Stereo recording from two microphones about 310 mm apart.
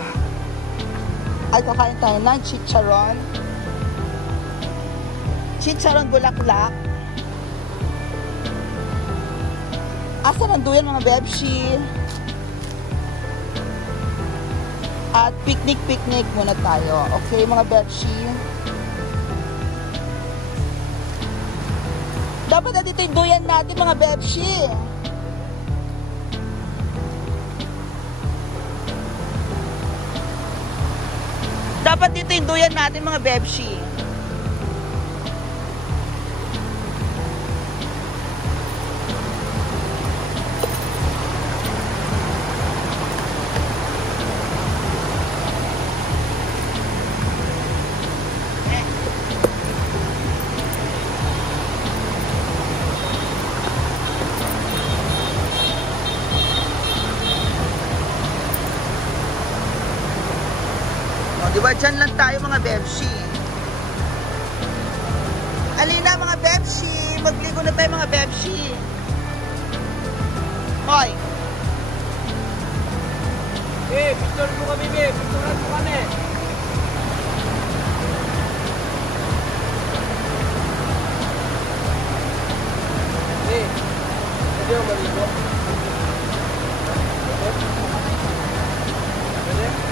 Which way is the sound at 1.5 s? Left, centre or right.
Centre.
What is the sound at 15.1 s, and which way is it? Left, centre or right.
Speech, centre.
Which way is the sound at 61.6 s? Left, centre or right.
Centre.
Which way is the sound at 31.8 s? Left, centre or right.
Centre.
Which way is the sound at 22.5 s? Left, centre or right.
Centre.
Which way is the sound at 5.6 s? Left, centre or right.
Left.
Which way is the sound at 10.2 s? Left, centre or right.
Centre.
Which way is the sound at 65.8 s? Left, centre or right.
Centre.